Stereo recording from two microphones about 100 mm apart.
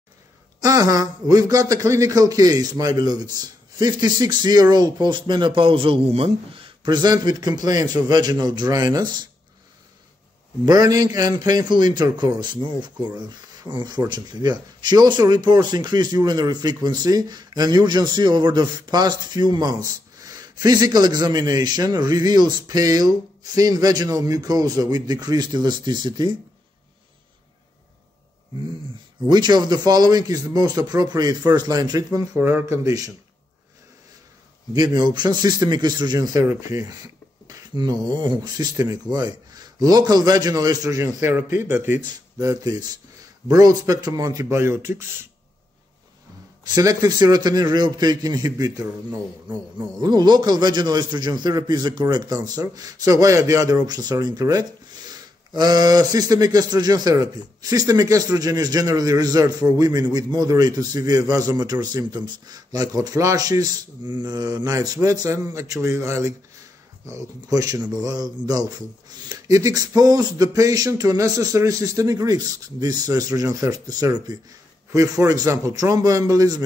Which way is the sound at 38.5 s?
35° right (ahead or behind).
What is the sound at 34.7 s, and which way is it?
A man's voice, 45° right (ahead or behind).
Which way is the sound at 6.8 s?
50° right (ahead or behind).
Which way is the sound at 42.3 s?
40° right (ahead or behind).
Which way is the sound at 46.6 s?
35° right (ahead or behind).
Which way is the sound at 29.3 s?
45° right (ahead or behind).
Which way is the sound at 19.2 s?
45° right (ahead or behind).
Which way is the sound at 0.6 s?
40° right (ahead or behind).